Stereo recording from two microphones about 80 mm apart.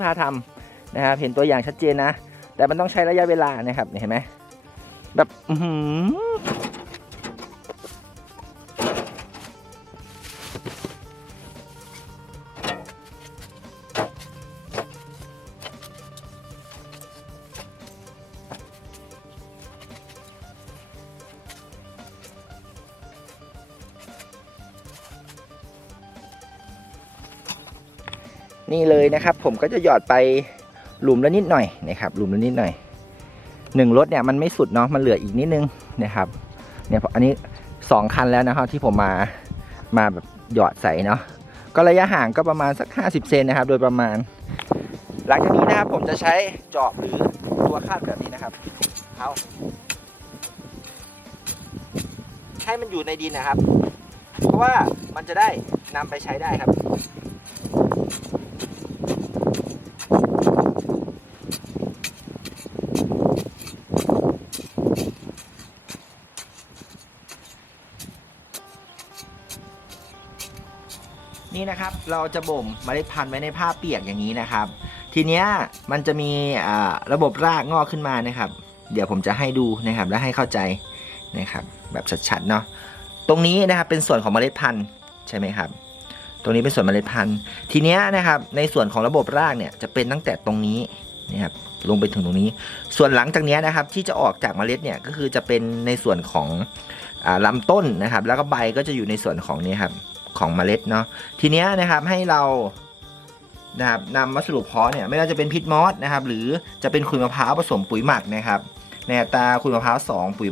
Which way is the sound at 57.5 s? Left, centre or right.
Centre.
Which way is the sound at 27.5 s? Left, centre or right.
Left.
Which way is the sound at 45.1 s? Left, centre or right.
Right.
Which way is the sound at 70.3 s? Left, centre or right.
Centre.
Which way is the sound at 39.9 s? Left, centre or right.
Left.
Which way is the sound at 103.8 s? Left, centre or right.
Left.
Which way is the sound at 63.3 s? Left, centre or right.
Centre.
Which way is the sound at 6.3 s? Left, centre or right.
Left.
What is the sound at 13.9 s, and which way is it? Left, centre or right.
Music, centre.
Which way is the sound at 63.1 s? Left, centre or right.
Right.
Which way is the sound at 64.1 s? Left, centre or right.
Right.